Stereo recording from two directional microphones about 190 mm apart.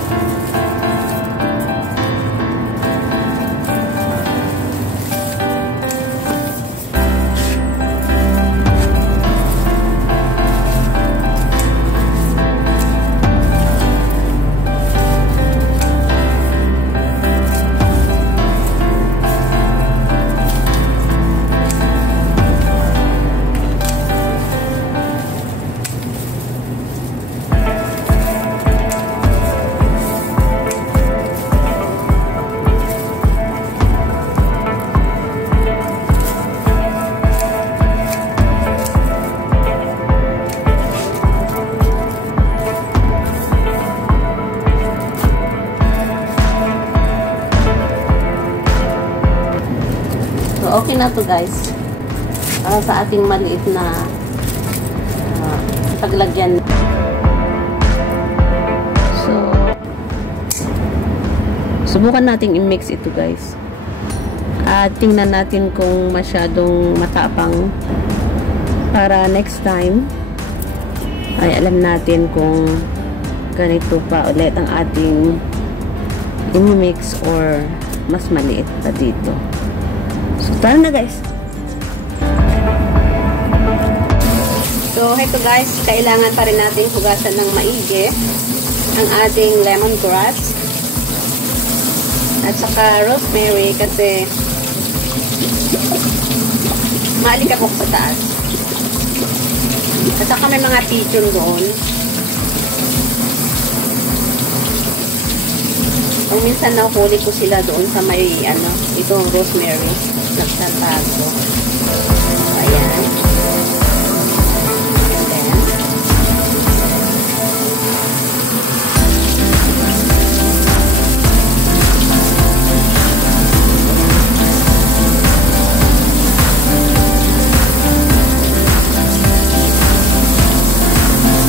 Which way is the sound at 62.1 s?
60° left (ahead or behind).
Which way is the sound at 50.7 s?
15° left (ahead or behind).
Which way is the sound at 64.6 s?
65° left (ahead or behind).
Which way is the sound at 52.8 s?
15° left (ahead or behind).